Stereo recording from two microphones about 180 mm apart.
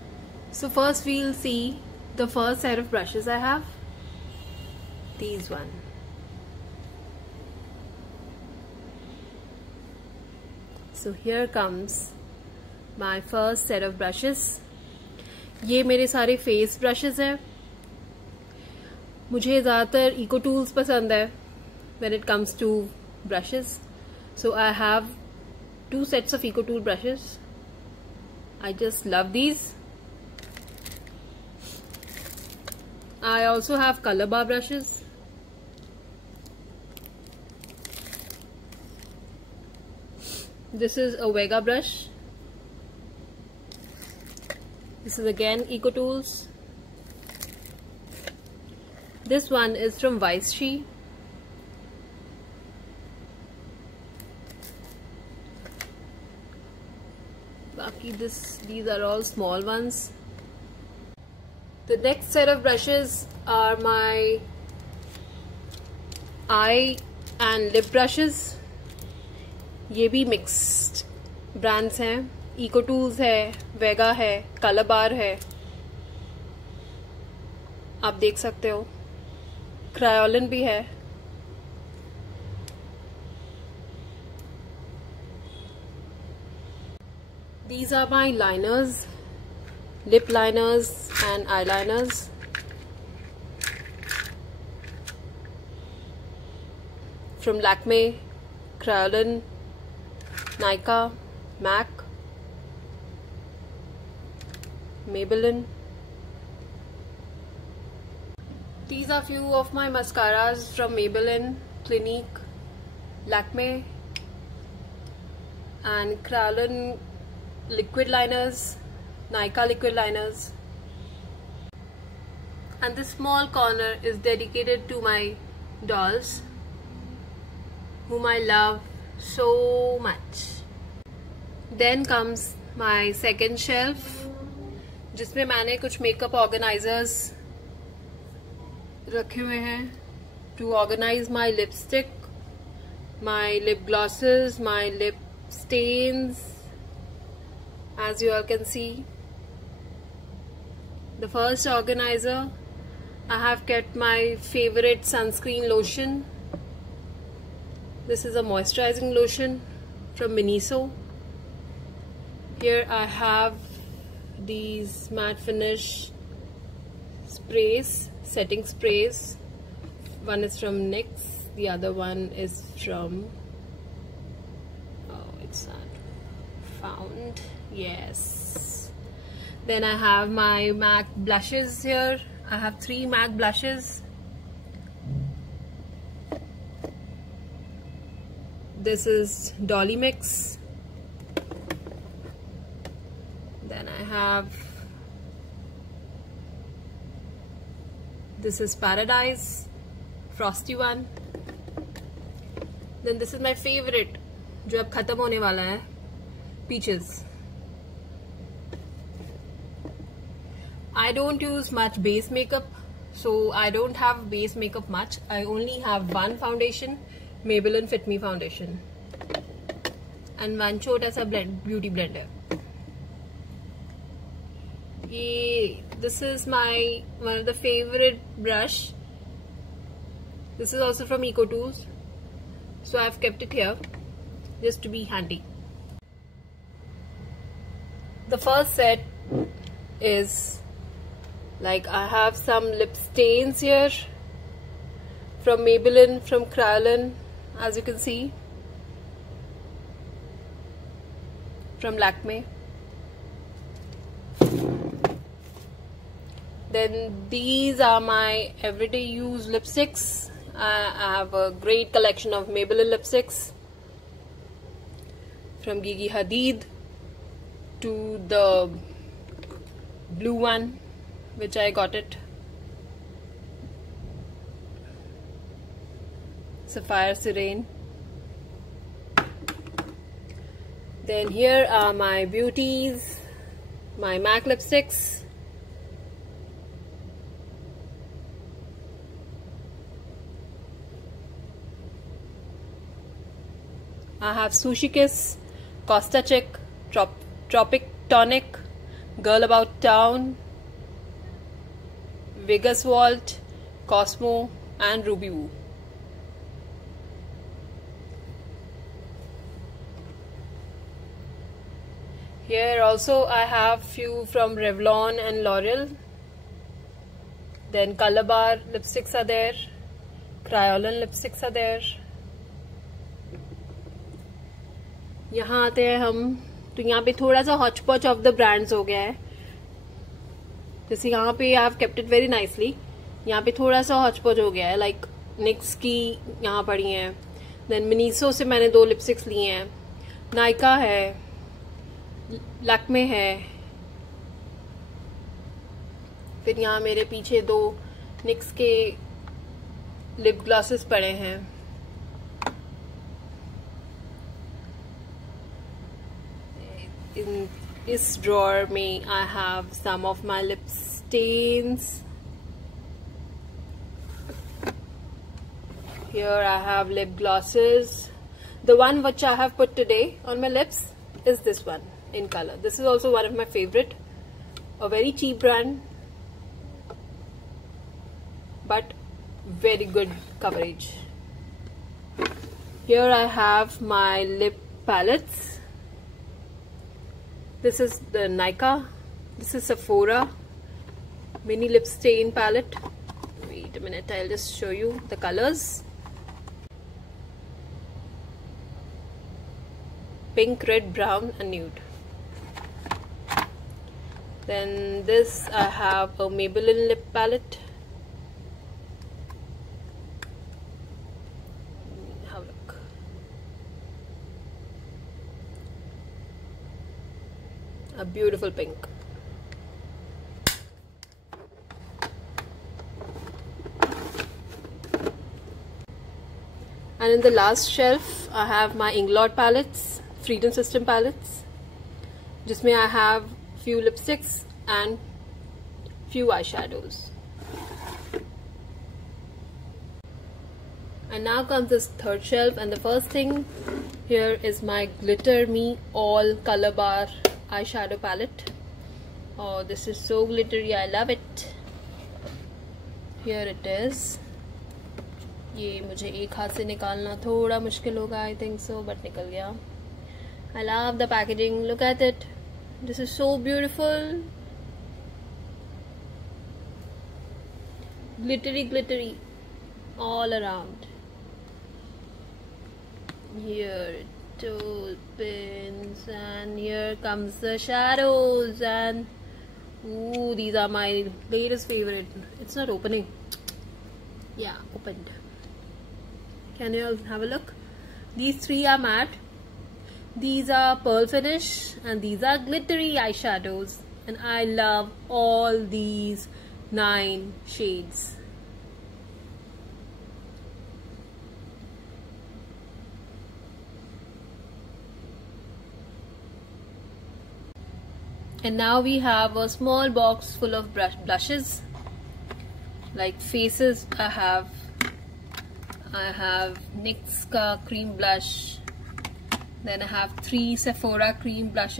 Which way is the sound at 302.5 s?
Centre (ahead or behind).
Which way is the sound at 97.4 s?
Centre (ahead or behind).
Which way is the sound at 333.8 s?
Centre (ahead or behind).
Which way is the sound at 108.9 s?
25° left (ahead or behind).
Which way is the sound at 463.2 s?
5° right (ahead or behind).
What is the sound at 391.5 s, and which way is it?
Speech, 5° left (ahead or behind).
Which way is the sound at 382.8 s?
10° left (ahead or behind).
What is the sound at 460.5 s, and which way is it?
A woman's voice, 5° right (ahead or behind).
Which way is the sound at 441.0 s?
10° right (ahead or behind).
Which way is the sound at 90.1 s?
Centre (ahead or behind).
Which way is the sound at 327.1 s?
5° left (ahead or behind).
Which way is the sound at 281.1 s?
10° right (ahead or behind).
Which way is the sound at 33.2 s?
5° right (ahead or behind).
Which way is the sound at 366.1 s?
10° left (ahead or behind).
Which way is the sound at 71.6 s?
5° left (ahead or behind).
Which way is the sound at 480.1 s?
5° right (ahead or behind).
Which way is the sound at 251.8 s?
5° left (ahead or behind).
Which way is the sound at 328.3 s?
5° left (ahead or behind).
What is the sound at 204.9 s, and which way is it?
A woman's voice, 15° left (ahead or behind).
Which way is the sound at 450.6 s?
Centre (ahead or behind).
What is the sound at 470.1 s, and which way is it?
A woman's voice, 5° right (ahead or behind).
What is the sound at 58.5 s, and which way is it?
Speech, 10° right (ahead or behind).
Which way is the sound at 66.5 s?
10° left (ahead or behind).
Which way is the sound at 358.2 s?
5° left (ahead or behind).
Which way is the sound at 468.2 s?
5° right (ahead or behind).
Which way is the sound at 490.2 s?
15° right (ahead or behind).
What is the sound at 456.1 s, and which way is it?
A woman's voice, centre (ahead or behind).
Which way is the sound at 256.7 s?
5° left (ahead or behind).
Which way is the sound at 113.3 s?
20° left (ahead or behind).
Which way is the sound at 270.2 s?
Centre (ahead or behind).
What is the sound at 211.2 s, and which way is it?
A woman's voice, 10° left (ahead or behind).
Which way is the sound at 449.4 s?
5° right (ahead or behind).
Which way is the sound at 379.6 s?
10° left (ahead or behind).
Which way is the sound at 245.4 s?
5° left (ahead or behind).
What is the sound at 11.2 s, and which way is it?
A woman's voice, 10° right (ahead or behind).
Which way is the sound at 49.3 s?
5° right (ahead or behind).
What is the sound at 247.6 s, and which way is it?
A woman's voice, 5° left (ahead or behind).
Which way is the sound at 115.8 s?
20° left (ahead or behind).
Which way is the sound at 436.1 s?
5° left (ahead or behind).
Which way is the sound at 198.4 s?
15° left (ahead or behind).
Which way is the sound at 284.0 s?
5° right (ahead or behind).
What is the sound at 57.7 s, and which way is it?
Vehicle, 10° right (ahead or behind).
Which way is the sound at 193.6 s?
15° left (ahead or behind).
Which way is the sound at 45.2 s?
5° right (ahead or behind).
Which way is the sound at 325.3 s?
10° left (ahead or behind).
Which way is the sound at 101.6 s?
5° left (ahead or behind).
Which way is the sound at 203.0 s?
15° left (ahead or behind).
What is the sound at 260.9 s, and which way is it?
A woman's voice, 5° left (ahead or behind).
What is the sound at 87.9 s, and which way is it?
A woman's voice, 30° left (ahead or behind).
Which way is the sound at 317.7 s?
10° left (ahead or behind).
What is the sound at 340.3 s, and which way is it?
A woman's voice, 5° left (ahead or behind).